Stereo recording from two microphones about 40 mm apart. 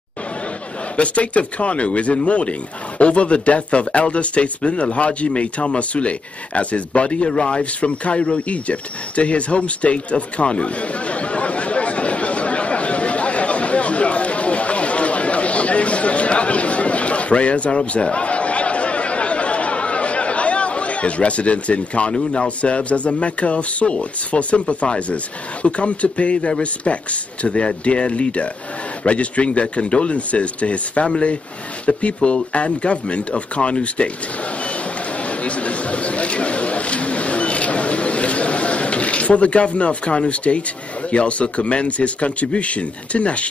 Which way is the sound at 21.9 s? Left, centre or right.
Left.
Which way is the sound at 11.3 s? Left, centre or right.
Left.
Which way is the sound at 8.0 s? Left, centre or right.
Left.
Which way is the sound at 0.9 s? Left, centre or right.
Left.